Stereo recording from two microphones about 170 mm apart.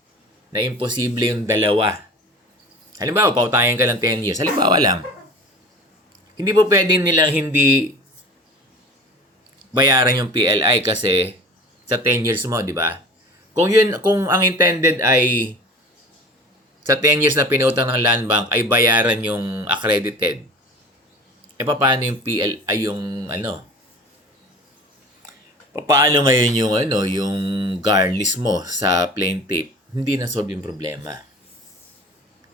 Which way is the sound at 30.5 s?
15° right (ahead or behind).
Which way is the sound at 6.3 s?
20° right (ahead or behind).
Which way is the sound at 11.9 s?
15° right (ahead or behind).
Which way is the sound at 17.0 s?
20° right (ahead or behind).